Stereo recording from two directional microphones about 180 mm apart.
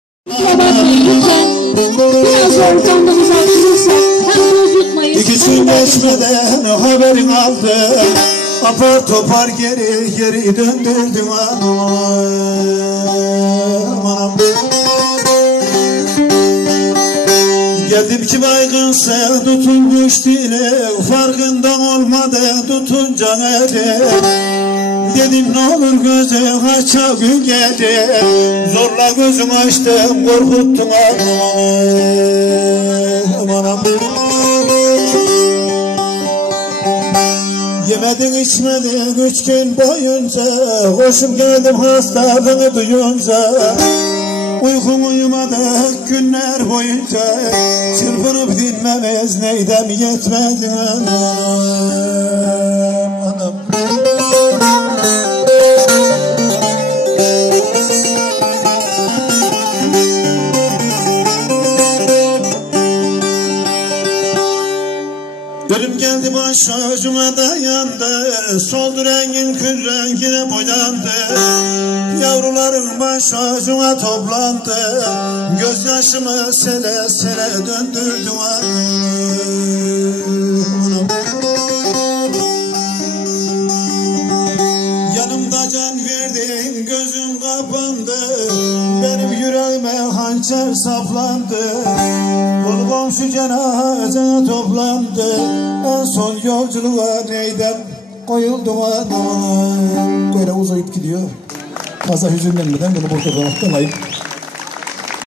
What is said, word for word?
Biraz ortamımıza girirse hem yutmayız. İki gün geçmeden haberin aldım. Apar topar geri geri döndürdün anam. Geldim ki baygınsa tutulmuş dile, farkından olmadı tutunca ere. Dedim ne olur gözü aça gün geldi, zorla gözümü açtım korkuttun anam. Yemedin içmedin üç gün boyunca, koşup geldim hastalığını duyunca. Uykum uyumadık günler boyunca, çırpınıp dinmemiz neydem yetmedi anam. Ölüm geldi başucuma dayandı, soldu rengin kül rengine boyandı. Yavruların başucuma toplandı, gözyaşımı sele sele döndürdüm anam. Yanımda can verdin, gözüm kapandı, benim yüreğime hançer saplandı. Kolu komşu cenazene toplandı, en son yolculuğa neydem koyuldum anam. Böyle uzayıp gidiyor. Fazla hüzünlenmeden bunu burada bıraktım.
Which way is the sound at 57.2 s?
50° right (ahead or behind).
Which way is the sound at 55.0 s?
30° right (ahead or behind).